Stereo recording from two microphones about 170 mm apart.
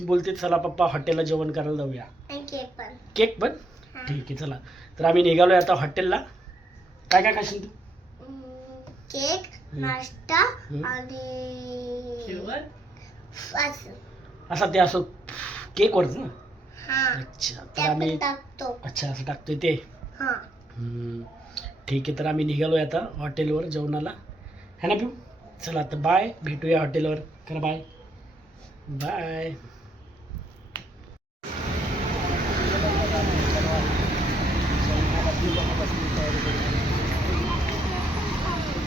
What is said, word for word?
बोलते चला पप्पा हॉटेलला जेवण करायला जाऊया. केक पण केक पण ठीक आहे चला. तर आम्ही निघालोय आता हॉटेलला. काय काय खाशील तू? केक, नाश्ता आणि असं ते असं केक वरच ना. अच्छा तर आम्ही अच्छा असं टाकतोय ते. ठीक आहे तर आम्ही निघालोय आता हॉटेलवर जेवणाला है ना पिऊ. चला आता बाय, भेटूया हॉटेलवर. करा बाय बाय.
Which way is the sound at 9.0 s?
20° left (ahead or behind).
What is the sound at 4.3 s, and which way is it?
A man's voice, centre (ahead or behind).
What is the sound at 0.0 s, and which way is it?
A man's voice, centre (ahead or behind).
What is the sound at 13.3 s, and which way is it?
A child's voice, 20° left (ahead or behind).